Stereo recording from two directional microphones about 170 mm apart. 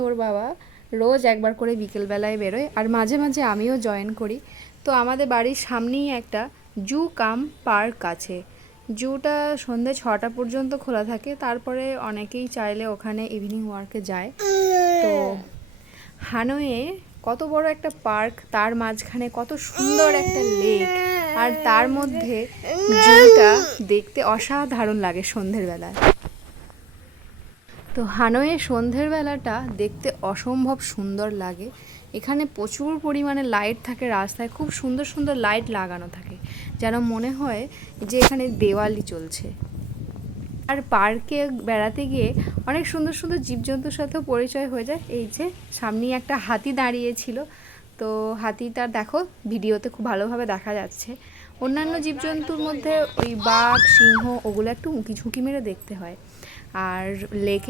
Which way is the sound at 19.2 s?
15° right (ahead or behind).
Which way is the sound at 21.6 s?
15° right (ahead or behind).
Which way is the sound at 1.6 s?
15° right (ahead or behind).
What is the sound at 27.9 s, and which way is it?
A woman's voice, 10° right (ahead or behind).